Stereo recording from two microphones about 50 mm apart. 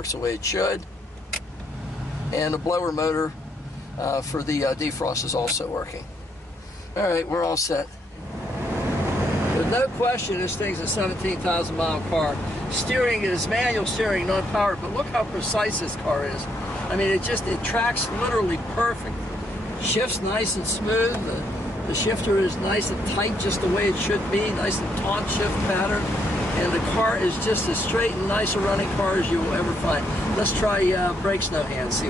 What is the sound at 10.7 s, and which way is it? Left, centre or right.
Speech, left.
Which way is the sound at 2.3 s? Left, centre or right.
Left.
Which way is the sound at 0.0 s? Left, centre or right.
Left.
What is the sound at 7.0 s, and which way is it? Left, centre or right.
Speech, left.